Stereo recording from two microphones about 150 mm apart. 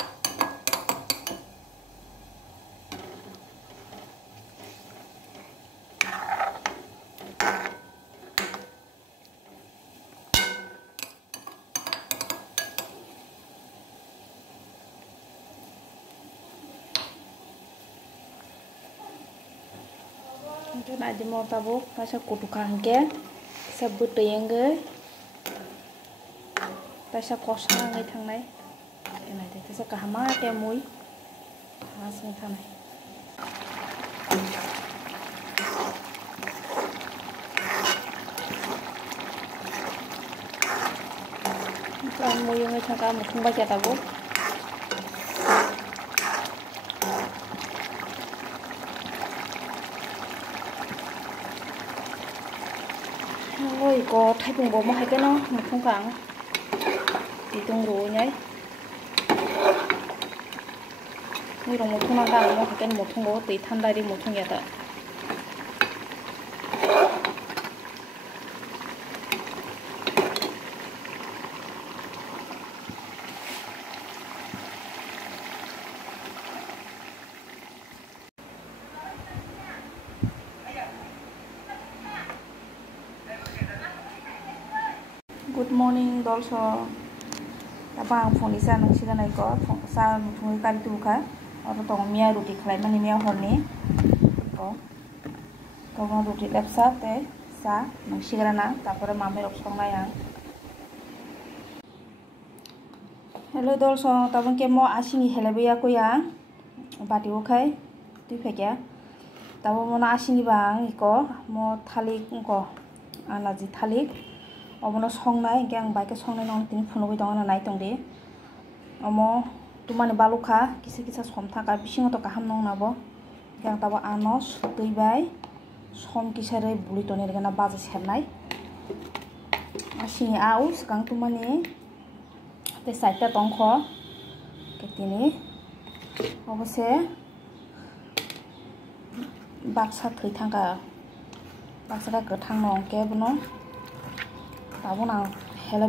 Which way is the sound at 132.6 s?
10° left (ahead or behind).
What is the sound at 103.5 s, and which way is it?
A woman's voice, 5° left (ahead or behind).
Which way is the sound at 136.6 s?
15° left (ahead or behind).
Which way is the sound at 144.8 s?
10° left (ahead or behind).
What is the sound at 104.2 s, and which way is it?
A woman's voice, 5° left (ahead or behind).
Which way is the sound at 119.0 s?
5° left (ahead or behind).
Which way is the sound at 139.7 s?
5° left (ahead or behind).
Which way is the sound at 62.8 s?
Centre (ahead or behind).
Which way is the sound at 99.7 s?
15° right (ahead or behind).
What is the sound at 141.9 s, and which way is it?
Speech, 10° left (ahead or behind).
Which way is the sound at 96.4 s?
10° right (ahead or behind).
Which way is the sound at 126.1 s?
10° left (ahead or behind).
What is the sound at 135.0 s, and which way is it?
Speech, 10° left (ahead or behind).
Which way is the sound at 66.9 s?
5° right (ahead or behind).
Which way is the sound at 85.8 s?
5° right (ahead or behind).